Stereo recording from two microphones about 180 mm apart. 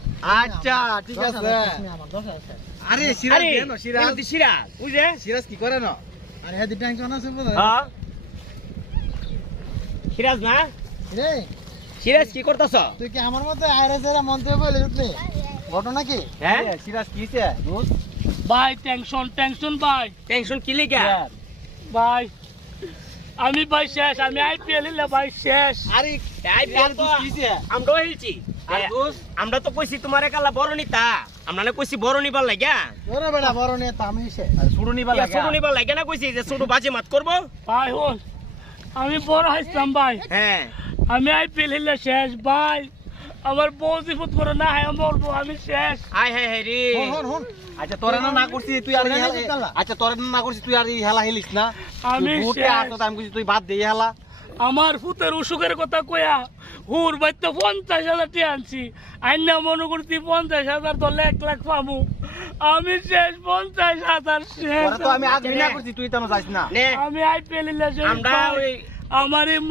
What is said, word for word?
আচ্ছা ঠিক আছে আরে সিরাজ দেন সিরাজ সিরাজ বুঝে সিরাজ কি করে না আরে হেদি টেনশন আছে বল হ্যাঁ সিরাজ না রে সিরাজ কি করতেছ তুই কি আমার মতে আইরা যারা মন্তব্য বলে উঠলি ঘটনা কি হ্যাঁ সিরাজ কিছে দোস্ত ভাই টেনশন টেনশন ভাই টেনশন কি লাগা ভাই আমি ভাই শেষ আমি আইপিএল এর ভাই শেষ আরে আইপিএল তো কিছে আমরা হেলছি আর দোস্ত আমরা তো কইছি তোমারে কালা বড় নিতা আমরা না কইছি বড় নিবার লাগা ওরে বেটা বড় নিতা আমি শেষ আর ছোট নিবার লাগা ছোট নিবার লাগা না কইছি যে ছোট বাজি মাত করব ভাই হল আমি বড় হইতাম ভাই হ্যাঁ আমি আইপিএল এর শেষ ভাই আমার বউজি ফুট করে না হয় আমার বউ আমি শেষ আই হে হে রে হন হন আচ্ছা তোরা না না করছিস তুই আর আচ্ছা তোরা না করছিস তুই আর হেলা হেলিস না আমি ভোটে আসতো আমি কইছি তুই বাদ দে হেলা আমার ফুতের অসুখের কথা কইয়া হুর বাইতে পঞ্চাশ হাজার টাকা আনছি আইনা মনে করছি পঞ্চাশ হাজার তো এক লাখ পাবো আমি শেষ পঞ্চাশ হাজার শেষ তো আমি আজ বিনা করছি তুই তো যাস না আমি আইপিএল এর শেষ আমরা ওই আমার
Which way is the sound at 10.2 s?
35° left (ahead or behind).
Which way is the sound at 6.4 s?
65° left (ahead or behind).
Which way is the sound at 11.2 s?
55° left (ahead or behind).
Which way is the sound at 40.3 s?
15° left (ahead or behind).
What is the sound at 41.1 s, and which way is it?
Speech, 5° left (ahead or behind).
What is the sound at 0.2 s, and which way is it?
Speech, 5° right (ahead or behind).